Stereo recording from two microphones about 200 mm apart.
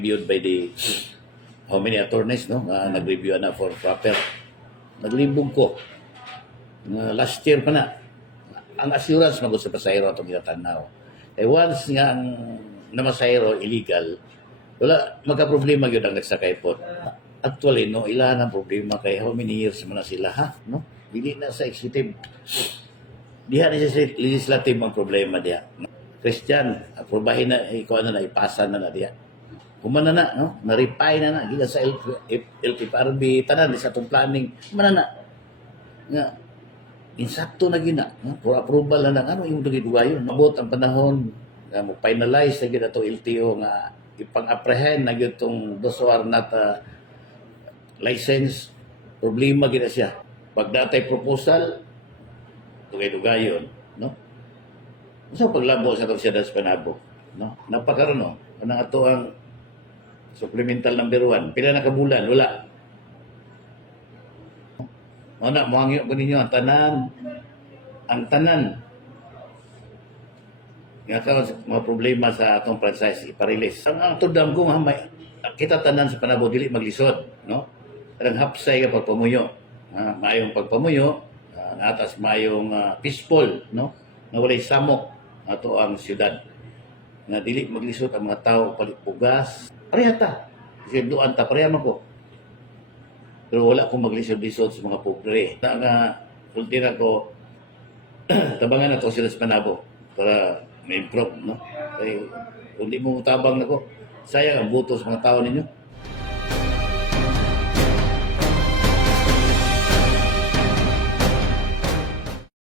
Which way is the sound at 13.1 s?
45° left (ahead or behind).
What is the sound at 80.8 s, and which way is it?
Speech, 55° left (ahead or behind).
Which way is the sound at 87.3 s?
50° left (ahead or behind).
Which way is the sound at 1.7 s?
50° left (ahead or behind).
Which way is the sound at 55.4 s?
55° left (ahead or behind).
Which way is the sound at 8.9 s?
50° left (ahead or behind).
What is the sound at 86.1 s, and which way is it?
Speech, 50° left (ahead or behind).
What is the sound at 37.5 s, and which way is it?
Speech, 50° left (ahead or behind).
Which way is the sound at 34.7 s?
45° left (ahead or behind).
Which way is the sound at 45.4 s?
55° left (ahead or behind).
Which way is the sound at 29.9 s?
50° left (ahead or behind).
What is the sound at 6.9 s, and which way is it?
Speech, 50° left (ahead or behind).